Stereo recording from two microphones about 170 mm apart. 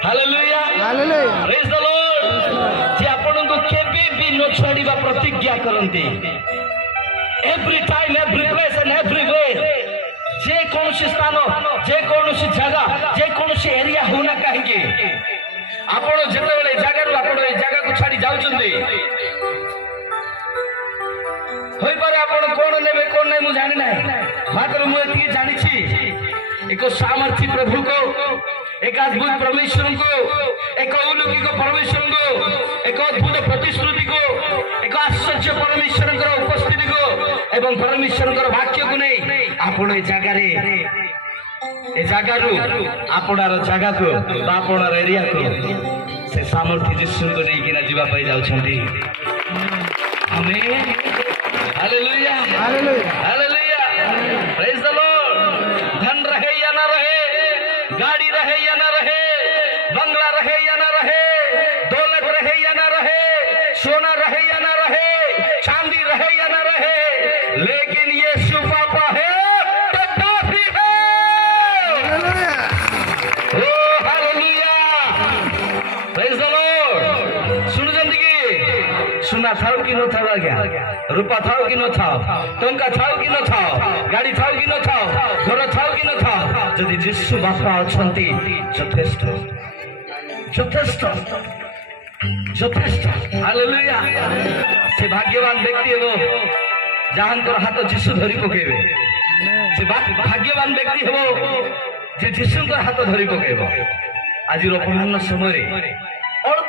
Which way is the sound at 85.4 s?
20° left (ahead or behind).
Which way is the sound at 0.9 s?
5° left (ahead or behind).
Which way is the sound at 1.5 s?
35° left (ahead or behind).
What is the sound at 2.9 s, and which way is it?
Music, 35° left (ahead or behind).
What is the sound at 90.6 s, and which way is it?
Speech, 20° left (ahead or behind).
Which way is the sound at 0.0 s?
35° left (ahead or behind).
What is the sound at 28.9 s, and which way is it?
A man's voice, 25° left (ahead or behind).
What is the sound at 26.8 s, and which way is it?
A man's voice, 25° left (ahead or behind).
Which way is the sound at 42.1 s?
20° left (ahead or behind).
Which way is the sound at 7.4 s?
35° left (ahead or behind).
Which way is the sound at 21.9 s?
20° left (ahead or behind).